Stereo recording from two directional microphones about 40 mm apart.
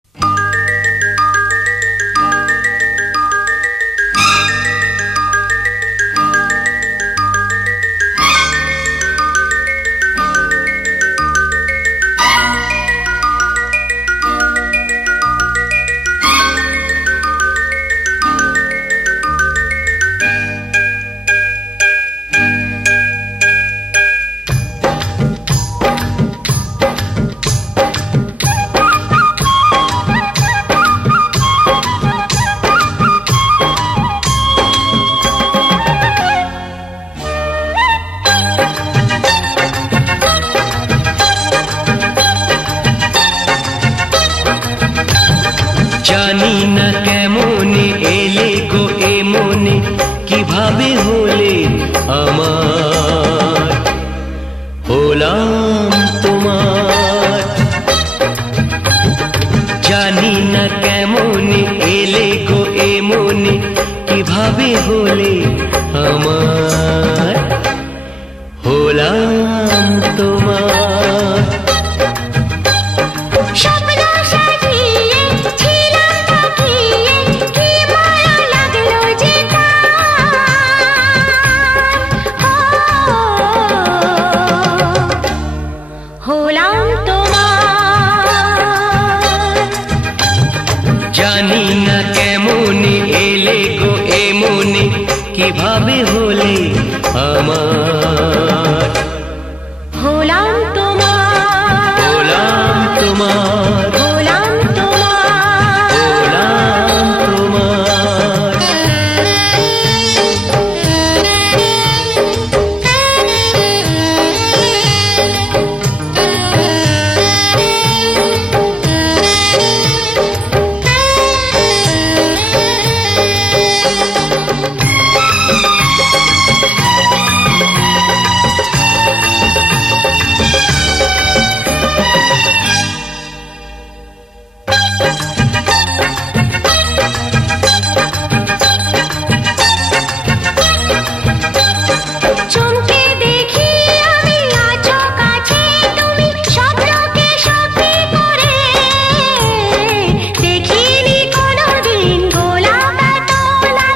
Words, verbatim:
জানি না কেমনে এলে গো এ মনে কিভাবে হলে আমার হলাম তোমার। জানি না কেমনে এলে গো এ মনে কিভাবে হলে আমার হলাম তোমার। জানি না কেমনে এলে গো এ মনে কিভাবে হলে আমার হলাম তোমার, হলাম তোমার, হলাম তোমার, হলাম তোমার।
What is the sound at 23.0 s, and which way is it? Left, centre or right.
Music, right.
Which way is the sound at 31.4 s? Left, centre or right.
Right.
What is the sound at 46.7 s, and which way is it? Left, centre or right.
Music, right.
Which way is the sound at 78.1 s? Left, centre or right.
Centre.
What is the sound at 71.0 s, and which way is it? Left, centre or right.
Music of bollywood, right.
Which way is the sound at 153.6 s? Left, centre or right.
Right.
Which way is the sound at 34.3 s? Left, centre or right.
Centre.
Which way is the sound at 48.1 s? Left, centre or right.
Centre.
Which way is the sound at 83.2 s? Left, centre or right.
Right.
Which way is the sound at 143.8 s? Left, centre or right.
Centre.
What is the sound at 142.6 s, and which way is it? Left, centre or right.
Music of bollywood, right.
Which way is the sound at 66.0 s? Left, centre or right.
Right.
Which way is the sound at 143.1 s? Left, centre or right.
Right.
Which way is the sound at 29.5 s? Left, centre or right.
Centre.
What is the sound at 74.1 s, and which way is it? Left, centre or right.
Music of bollywood, right.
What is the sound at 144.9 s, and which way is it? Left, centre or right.
Music of bollywood, right.